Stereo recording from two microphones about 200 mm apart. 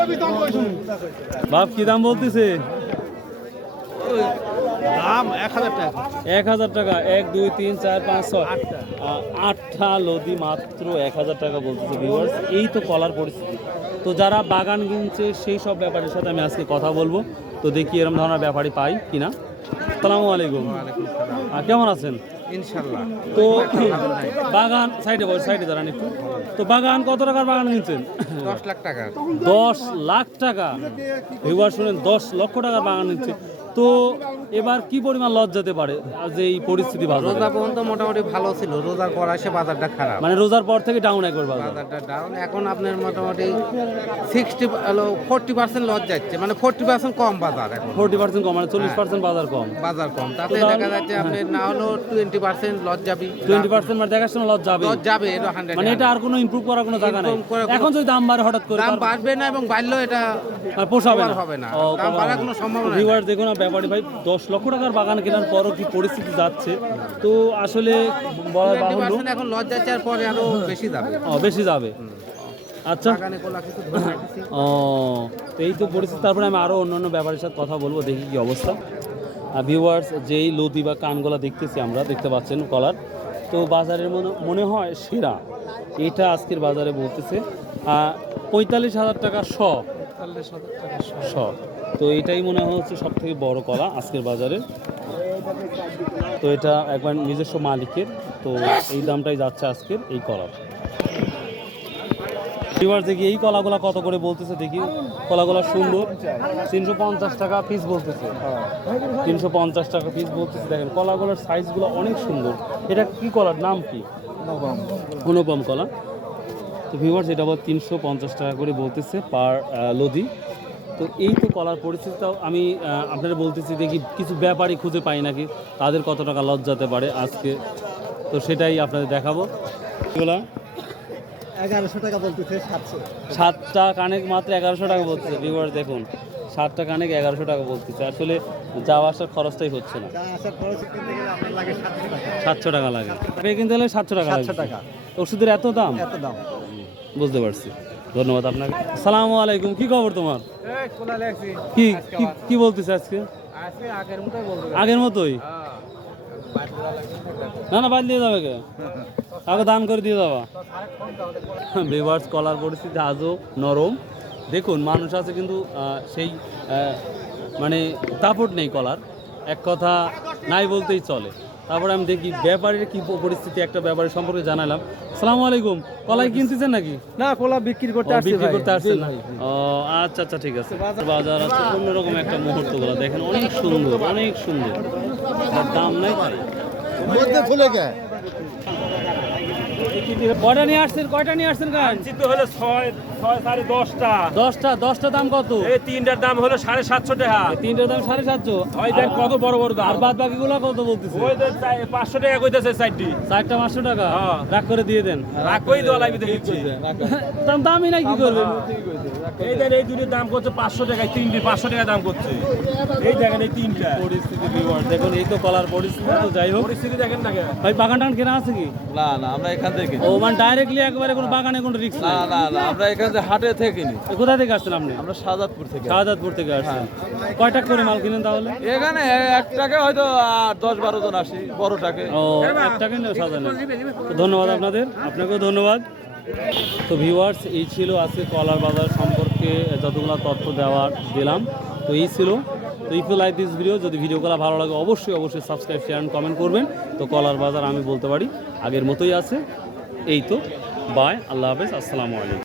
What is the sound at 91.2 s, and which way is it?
Speech, 20° right (ahead or behind).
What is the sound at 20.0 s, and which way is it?
Speech, 40° right (ahead or behind).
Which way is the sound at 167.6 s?
25° right (ahead or behind).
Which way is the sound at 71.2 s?
20° right (ahead or behind).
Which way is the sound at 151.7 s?
20° right (ahead or behind).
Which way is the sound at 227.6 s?
75° right (ahead or behind).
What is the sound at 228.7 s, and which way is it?
Speech, 5° right (ahead or behind).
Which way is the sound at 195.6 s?
Centre (ahead or behind).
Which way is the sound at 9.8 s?
45° right (ahead or behind).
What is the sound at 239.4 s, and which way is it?
A man's voice, 25° right (ahead or behind).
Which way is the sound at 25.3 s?
15° right (ahead or behind).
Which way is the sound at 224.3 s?
20° right (ahead or behind).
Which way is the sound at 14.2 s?
20° right (ahead or behind).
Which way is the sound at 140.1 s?
40° right (ahead or behind).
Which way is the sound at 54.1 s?
25° right (ahead or behind).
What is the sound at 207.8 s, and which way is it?
A man's voice, 20° right (ahead or behind).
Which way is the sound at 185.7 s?
35° right (ahead or behind).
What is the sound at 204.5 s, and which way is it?
Speech, 25° right (ahead or behind).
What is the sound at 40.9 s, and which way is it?
A man's voice, 20° right (ahead or behind).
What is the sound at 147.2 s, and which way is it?
A man's voice, 40° right (ahead or behind).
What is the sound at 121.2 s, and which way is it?
Speech, 25° right (ahead or behind).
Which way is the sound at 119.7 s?
25° right (ahead or behind).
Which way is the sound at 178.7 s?
20° right (ahead or behind).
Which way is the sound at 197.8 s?
25° right (ahead or behind).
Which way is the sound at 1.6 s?
25° right (ahead or behind).